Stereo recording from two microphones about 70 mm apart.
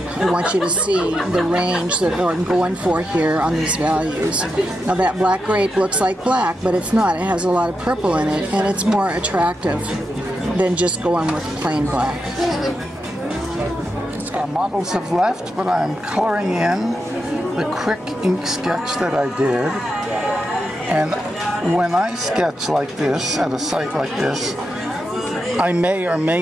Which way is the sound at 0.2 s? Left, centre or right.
Centre.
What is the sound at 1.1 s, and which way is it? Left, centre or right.
Speech, centre.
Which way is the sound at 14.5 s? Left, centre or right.
Centre.